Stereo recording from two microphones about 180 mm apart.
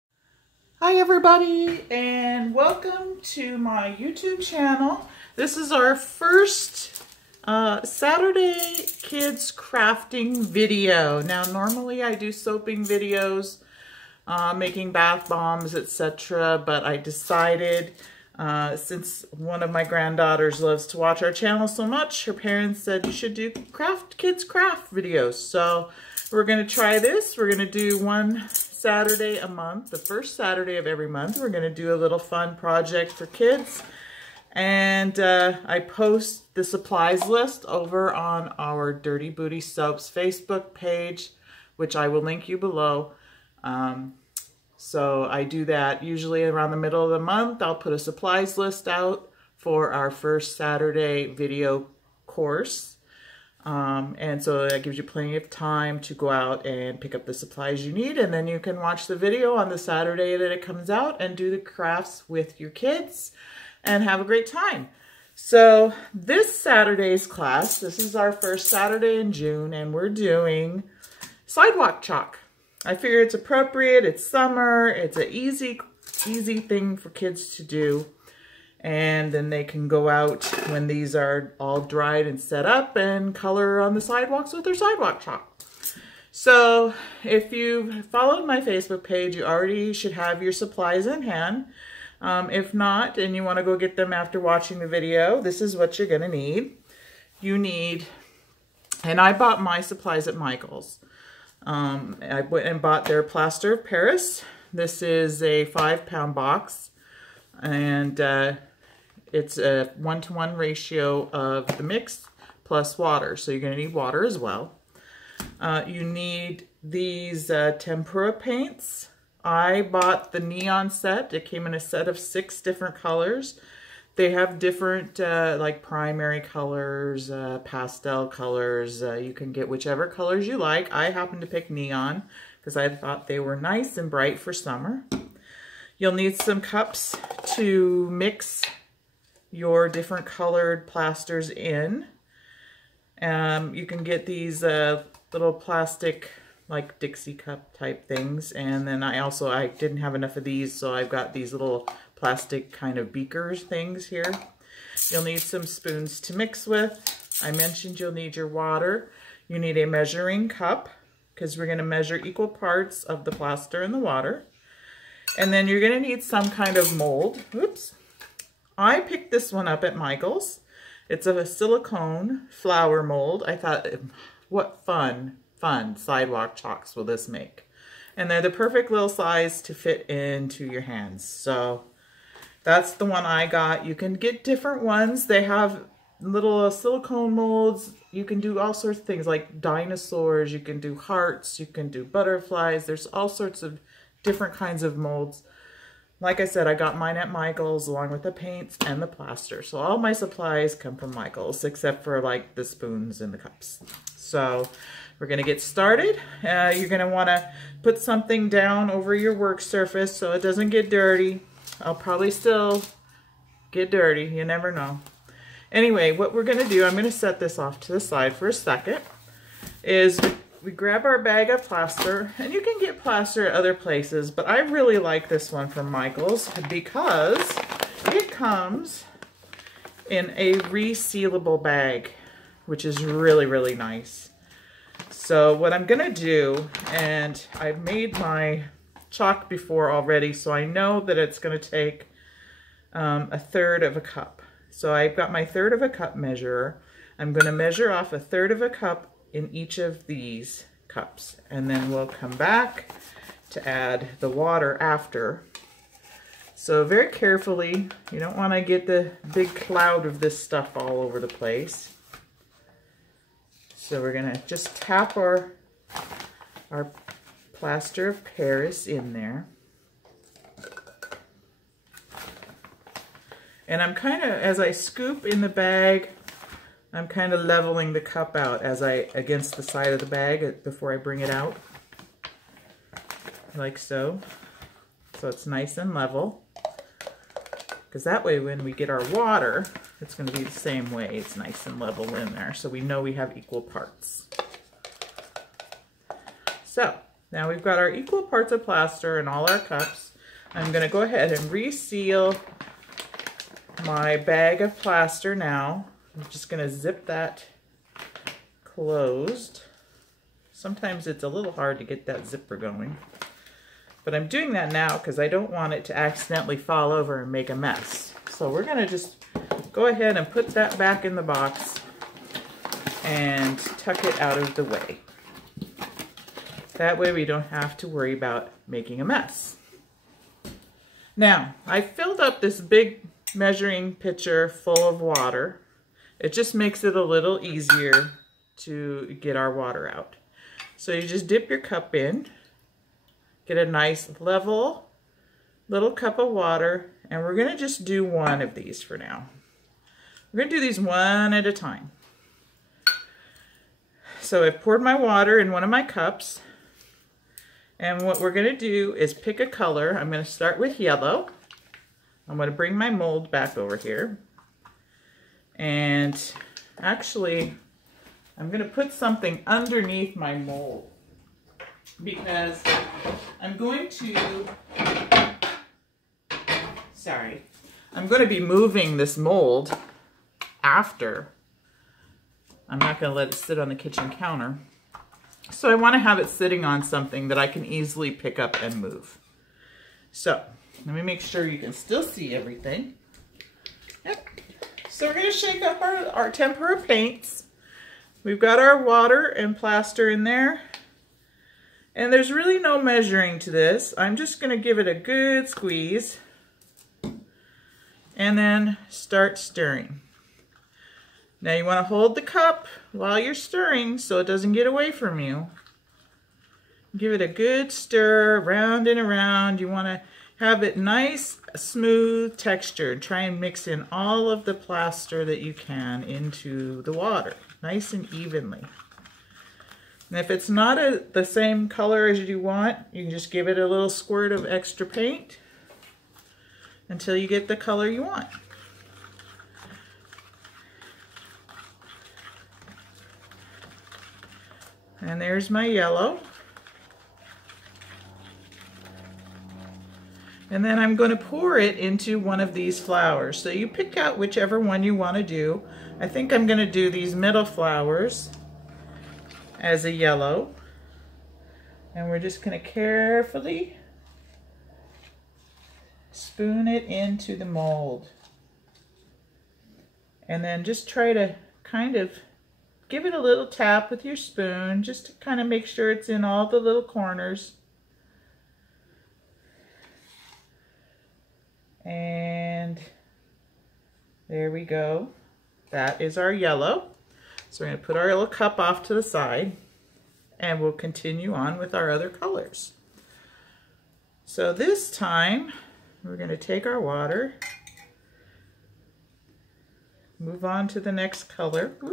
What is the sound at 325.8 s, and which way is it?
Typewriter, 15° right (ahead or behind).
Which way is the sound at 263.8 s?
15° left (ahead or behind).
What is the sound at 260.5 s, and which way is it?
Cutlery, 5° left (ahead or behind).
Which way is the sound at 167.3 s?
10° left (ahead or behind).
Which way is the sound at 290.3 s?
10° right (ahead or behind).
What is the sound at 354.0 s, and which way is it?
Speech, centre (ahead or behind).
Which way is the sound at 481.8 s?
5° right (ahead or behind).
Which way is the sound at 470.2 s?
10° right (ahead or behind).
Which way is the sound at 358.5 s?
Centre (ahead or behind).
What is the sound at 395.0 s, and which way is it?
A woman's voice, 35° right (ahead or behind).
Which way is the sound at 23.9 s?
5° left (ahead or behind).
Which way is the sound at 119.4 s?
5° left (ahead or behind).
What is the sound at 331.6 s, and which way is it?
Speech, 5° left (ahead or behind).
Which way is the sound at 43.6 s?
Centre (ahead or behind).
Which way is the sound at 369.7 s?
25° left (ahead or behind).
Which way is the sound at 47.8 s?
Centre (ahead or behind).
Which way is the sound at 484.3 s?
5° right (ahead or behind).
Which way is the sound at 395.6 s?
10° right (ahead or behind).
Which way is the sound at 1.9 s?
60° right (ahead or behind).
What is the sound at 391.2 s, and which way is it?
Speech, 20° right (ahead or behind).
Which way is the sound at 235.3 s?
Centre (ahead or behind).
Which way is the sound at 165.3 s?
Centre (ahead or behind).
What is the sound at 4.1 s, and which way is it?
Speech, 25° right (ahead or behind).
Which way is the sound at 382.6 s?
Centre (ahead or behind).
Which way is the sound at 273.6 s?
10° left (ahead or behind).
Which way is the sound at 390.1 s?
Centre (ahead or behind).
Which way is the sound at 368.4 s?
15° left (ahead or behind).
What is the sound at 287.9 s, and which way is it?
Speech, 10° left (ahead or behind).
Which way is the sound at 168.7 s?
5° left (ahead or behind).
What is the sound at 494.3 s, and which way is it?
Speech, centre (ahead or behind).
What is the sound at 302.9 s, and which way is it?
Crumpling, 20° right (ahead or behind).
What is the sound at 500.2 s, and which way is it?
Speech, centre (ahead or behind).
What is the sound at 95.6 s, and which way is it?
Speech, 5° left (ahead or behind).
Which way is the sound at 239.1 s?
10° left (ahead or behind).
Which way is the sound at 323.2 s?
10° left (ahead or behind).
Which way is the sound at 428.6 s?
10° right (ahead or behind).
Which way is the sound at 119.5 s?
5° left (ahead or behind).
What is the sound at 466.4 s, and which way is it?
Speech, 20° right (ahead or behind).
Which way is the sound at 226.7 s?
Centre (ahead or behind).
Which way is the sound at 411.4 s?
Centre (ahead or behind).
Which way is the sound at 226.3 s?
15° right (ahead or behind).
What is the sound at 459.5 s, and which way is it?
Speech, 5° left (ahead or behind).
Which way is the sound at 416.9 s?
5° left (ahead or behind).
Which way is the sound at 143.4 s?
5° left (ahead or behind).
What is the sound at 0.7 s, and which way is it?
A woman's voice, 15° right (ahead or behind).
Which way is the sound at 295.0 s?
5° left (ahead or behind).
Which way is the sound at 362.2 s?
Centre (ahead or behind).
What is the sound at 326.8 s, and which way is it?
Speech, 5° left (ahead or behind).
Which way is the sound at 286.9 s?
Centre (ahead or behind).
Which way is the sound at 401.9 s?
5° left (ahead or behind).